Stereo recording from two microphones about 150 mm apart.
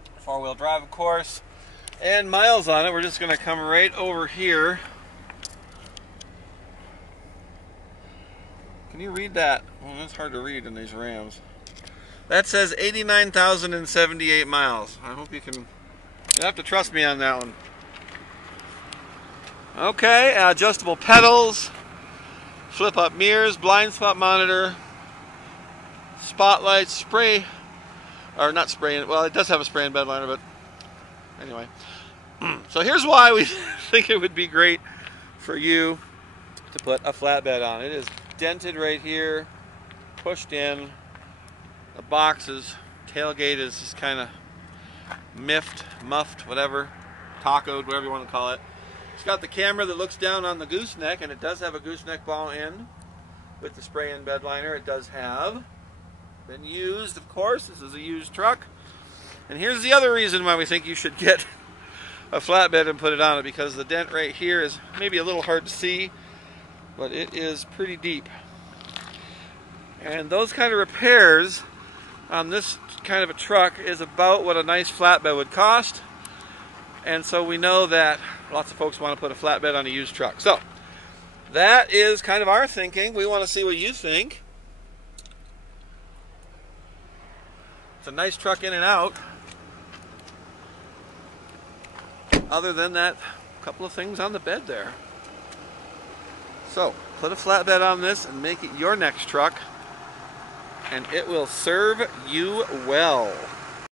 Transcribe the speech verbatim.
Four-wheel drive, of course. And miles on it, we're just going to come right over here. Can you read that? Well, that's hard to read in these Rams. That says eighty-nine thousand seventy-eight miles. I hope you can... You'll have to trust me on that one. Okay, uh, adjustable pedals, flip-up mirrors, blind spot monitor, spotlights, spray, or not spray, well, it does have a spray and bed liner, but anyway. So here's why we think it would be great for you to put a flatbed on. It is dented right here, pushed in. The boxes, tailgate is just kind of miffed, muffed, whatever, tacoed, whatever you want to call it. It's got the camera that looks down on the gooseneck, and it does have a gooseneck ball end with the spray-in bed liner. It does have been used, of course. This is a used truck. And here's the other reason why we think you should get a flatbed and put it on it, because the dent right here is maybe a little hard to see, but it is pretty deep. And those kind of repairs on this kind of a truck is about what a nice flatbed would cost. And so we know that lots of folks want to put a flatbed on a used truck. So that is kind of our thinking. We want to see what you think. It's a nice truck in and out. Other than that, a couple of things on the bed there. So put a flatbed on this and make it your next truck, and it will serve you well.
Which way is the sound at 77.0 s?
10° right (ahead or behind).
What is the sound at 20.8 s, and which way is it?
Speech, 10° left (ahead or behind).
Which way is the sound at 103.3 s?
15° right (ahead or behind).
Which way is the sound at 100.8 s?
5° right (ahead or behind).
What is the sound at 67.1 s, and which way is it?
Speech, 5° right (ahead or behind).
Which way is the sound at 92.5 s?
20° right (ahead or behind).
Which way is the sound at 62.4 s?
5° right (ahead or behind).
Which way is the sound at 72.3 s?
10° right (ahead or behind).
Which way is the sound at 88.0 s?
10° right (ahead or behind).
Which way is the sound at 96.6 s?
20° right (ahead or behind).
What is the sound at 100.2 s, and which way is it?
Vehicle, 20° right (ahead or behind).